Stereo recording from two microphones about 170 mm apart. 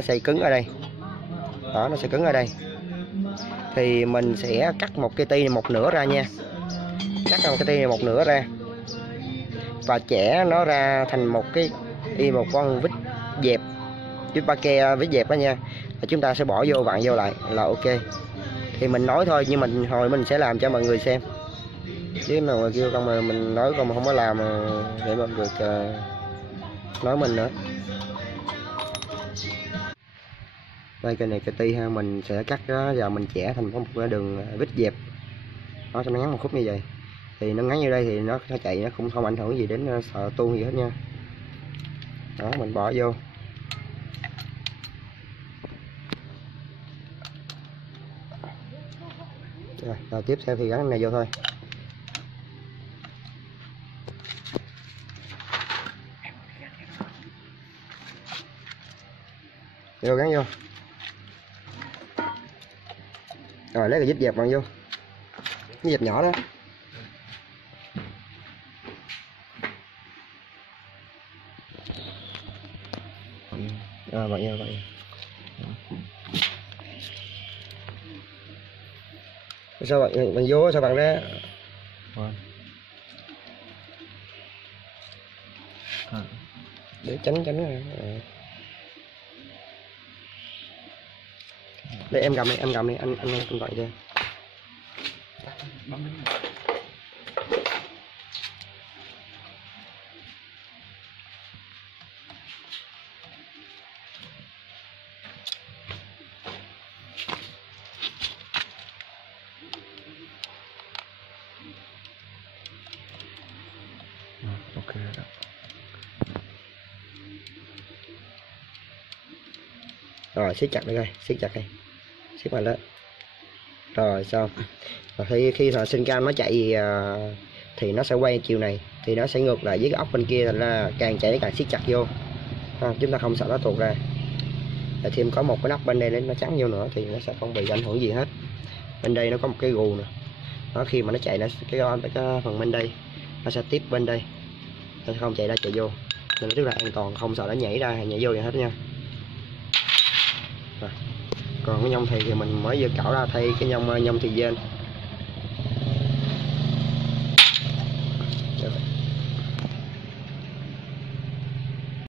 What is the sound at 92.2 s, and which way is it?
Speech, 10° left (ahead or behind).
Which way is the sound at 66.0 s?
40° left (ahead or behind).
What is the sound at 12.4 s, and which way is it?
Speech, centre (ahead or behind).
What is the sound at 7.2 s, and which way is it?
Speech, 15° left (ahead or behind).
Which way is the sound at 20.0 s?
10° left (ahead or behind).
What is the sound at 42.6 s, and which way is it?
Speech, 5° right (ahead or behind).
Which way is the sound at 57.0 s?
10° right (ahead or behind).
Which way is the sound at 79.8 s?
15° left (ahead or behind).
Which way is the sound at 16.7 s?
5° left (ahead or behind).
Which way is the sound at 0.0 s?
10° right (ahead or behind).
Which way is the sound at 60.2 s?
20° left (ahead or behind).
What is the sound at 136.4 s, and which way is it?
Speech, 20° left (ahead or behind).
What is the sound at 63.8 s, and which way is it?
Speech, 15° left (ahead or behind).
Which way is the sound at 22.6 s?
10° left (ahead or behind).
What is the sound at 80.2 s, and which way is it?
Speech, 5° left (ahead or behind).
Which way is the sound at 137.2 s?
40° left (ahead or behind).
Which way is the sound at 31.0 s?
5° right (ahead or behind).